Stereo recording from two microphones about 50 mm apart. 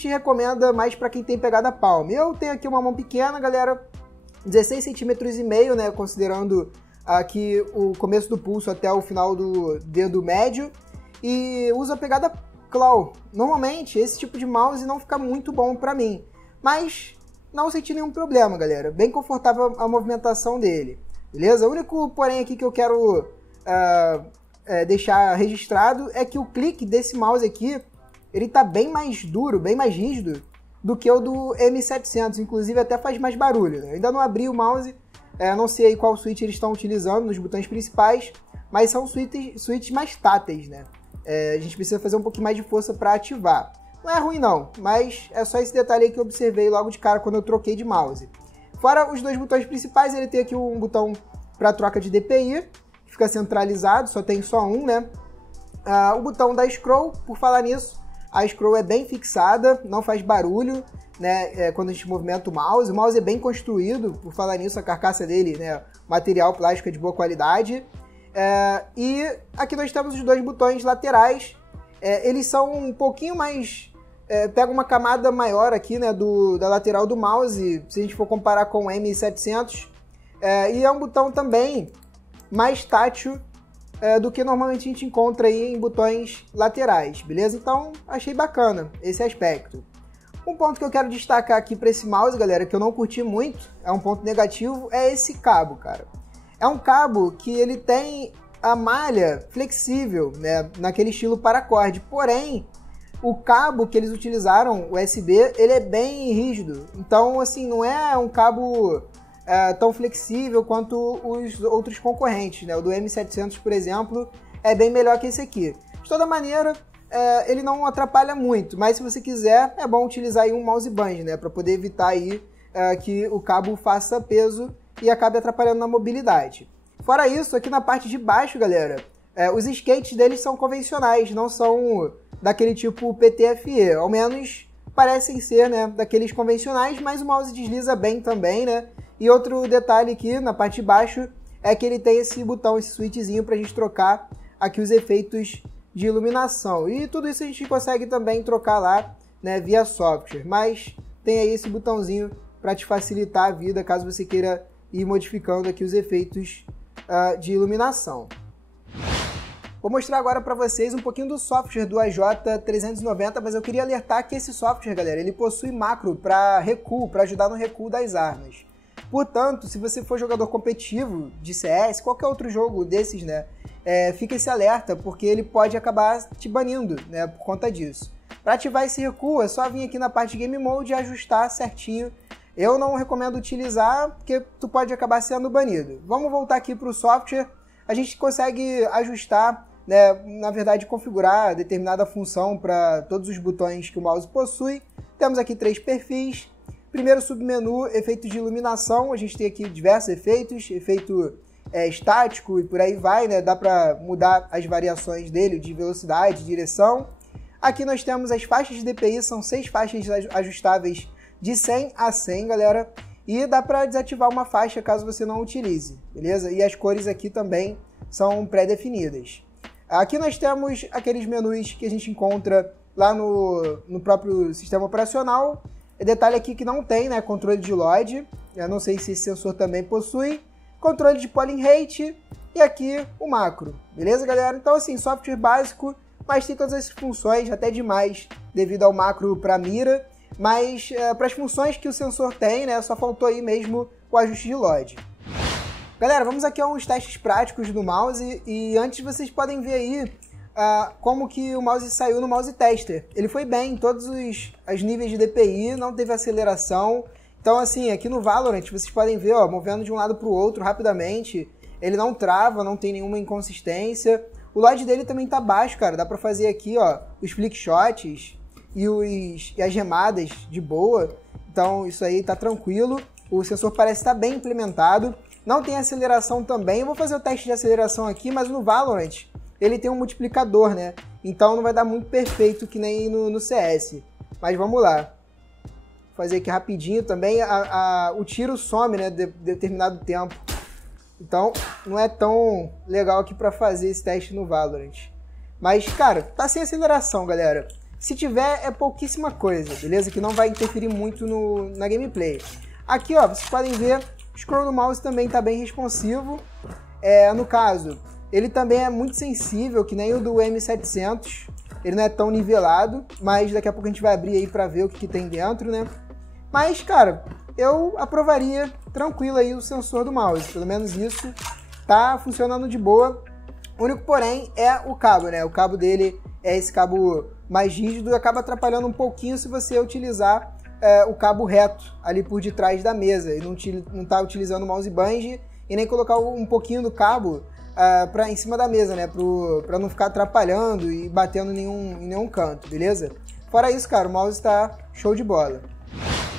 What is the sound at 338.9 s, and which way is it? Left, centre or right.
Speech, centre.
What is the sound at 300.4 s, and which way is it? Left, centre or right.
Speech, centre.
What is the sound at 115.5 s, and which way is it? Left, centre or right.
A woman's voice, centre.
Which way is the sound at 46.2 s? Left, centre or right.
Centre.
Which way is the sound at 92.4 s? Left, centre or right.
Centre.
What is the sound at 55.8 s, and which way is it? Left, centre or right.
Speech, centre.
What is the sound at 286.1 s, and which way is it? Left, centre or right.
Speech, centre.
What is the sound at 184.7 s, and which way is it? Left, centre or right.
Speech, centre.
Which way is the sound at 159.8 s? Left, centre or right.
Centre.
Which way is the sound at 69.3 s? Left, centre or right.
Centre.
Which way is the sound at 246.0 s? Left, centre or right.
Centre.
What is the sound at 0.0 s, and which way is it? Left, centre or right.
Speech, centre.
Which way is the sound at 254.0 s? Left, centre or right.
Centre.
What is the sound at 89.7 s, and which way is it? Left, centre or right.
Speech, centre.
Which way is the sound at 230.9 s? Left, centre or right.
Centre.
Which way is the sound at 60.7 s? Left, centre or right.
Centre.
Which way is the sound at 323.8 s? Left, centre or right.
Centre.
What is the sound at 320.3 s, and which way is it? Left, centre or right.
Speech, centre.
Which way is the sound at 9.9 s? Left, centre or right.
Centre.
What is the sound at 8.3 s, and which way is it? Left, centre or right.
Speech, centre.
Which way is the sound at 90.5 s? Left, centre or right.
Centre.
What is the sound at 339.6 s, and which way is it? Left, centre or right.
A woman's voice, centre.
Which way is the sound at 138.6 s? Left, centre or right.
Left.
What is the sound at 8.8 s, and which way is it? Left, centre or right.
Speech, centre.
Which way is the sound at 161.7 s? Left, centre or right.
Centre.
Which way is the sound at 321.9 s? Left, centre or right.
Centre.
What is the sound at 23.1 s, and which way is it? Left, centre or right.
A woman's voice, left.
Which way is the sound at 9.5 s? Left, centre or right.
Centre.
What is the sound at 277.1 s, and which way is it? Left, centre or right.
Speech, centre.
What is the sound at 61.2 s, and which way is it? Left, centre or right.
Speech, centre.